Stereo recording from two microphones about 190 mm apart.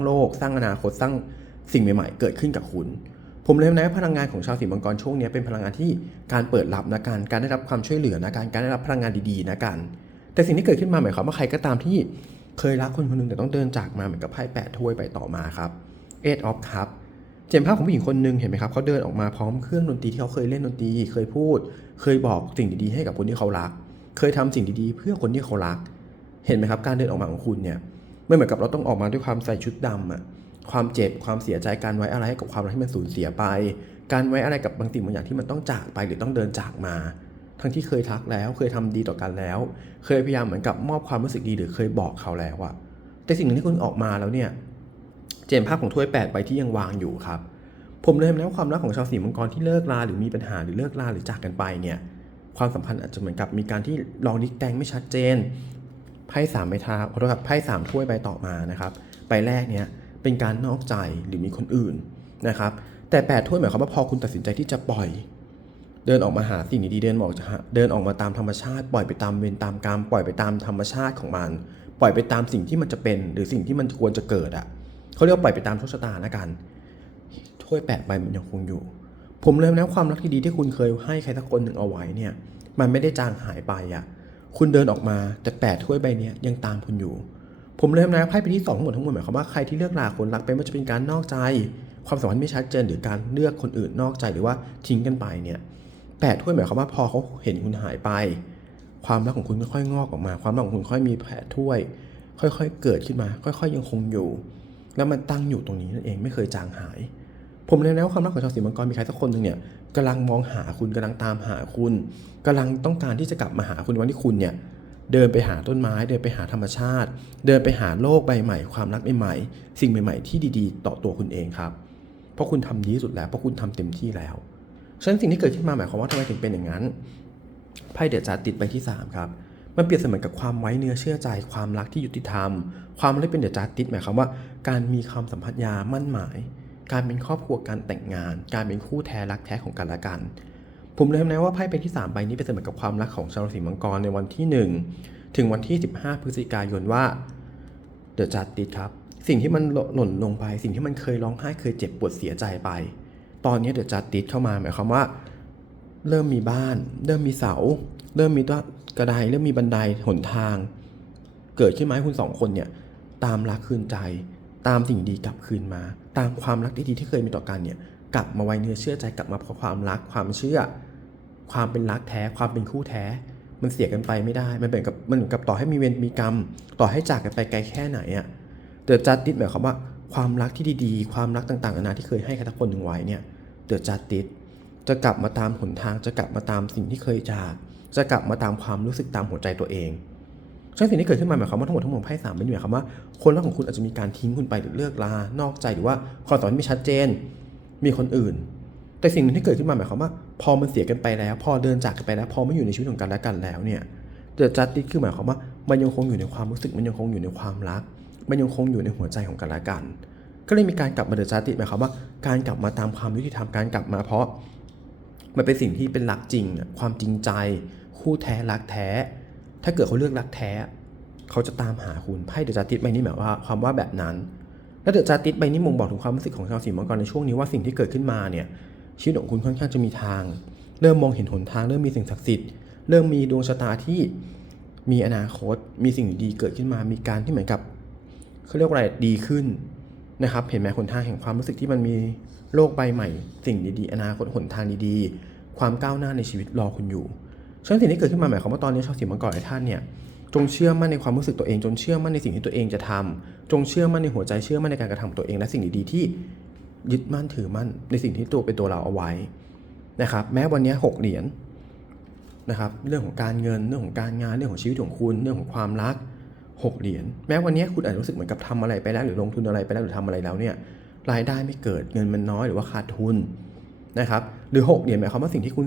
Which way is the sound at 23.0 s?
20° right (ahead or behind).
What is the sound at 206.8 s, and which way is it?
A man's voice, 10° right (ahead or behind).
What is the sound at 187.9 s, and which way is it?
A man's voice, 10° right (ahead or behind).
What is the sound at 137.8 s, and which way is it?
A man's voice, 5° right (ahead or behind).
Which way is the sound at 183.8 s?
20° right (ahead or behind).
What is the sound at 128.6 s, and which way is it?
Speech, 25° right (ahead or behind).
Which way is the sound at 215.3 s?
10° right (ahead or behind).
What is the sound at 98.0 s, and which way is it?
Speech, 5° right (ahead or behind).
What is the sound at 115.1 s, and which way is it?
Speech, 30° right (ahead or behind).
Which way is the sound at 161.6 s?
25° right (ahead or behind).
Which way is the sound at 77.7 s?
25° right (ahead or behind).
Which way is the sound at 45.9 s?
Centre (ahead or behind).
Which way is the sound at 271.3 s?
20° right (ahead or behind).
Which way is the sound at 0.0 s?
20° right (ahead or behind).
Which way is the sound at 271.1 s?
5° right (ahead or behind).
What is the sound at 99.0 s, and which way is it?
A man's voice, 25° right (ahead or behind).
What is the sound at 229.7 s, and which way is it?
Speech, 25° right (ahead or behind).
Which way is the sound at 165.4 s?
10° right (ahead or behind).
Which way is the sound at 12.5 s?
15° right (ahead or behind).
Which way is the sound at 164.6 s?
20° right (ahead or behind).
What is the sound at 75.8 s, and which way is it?
A man's voice, 20° right (ahead or behind).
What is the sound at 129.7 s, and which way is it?
Speech, 10° right (ahead or behind).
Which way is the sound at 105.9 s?
15° right (ahead or behind).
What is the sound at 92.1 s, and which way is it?
A man's voice, 20° right (ahead or behind).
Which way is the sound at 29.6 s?
15° right (ahead or behind).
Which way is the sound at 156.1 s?
20° right (ahead or behind).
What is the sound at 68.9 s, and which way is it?
A man's voice, 15° right (ahead or behind).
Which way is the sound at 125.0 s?
Centre (ahead or behind).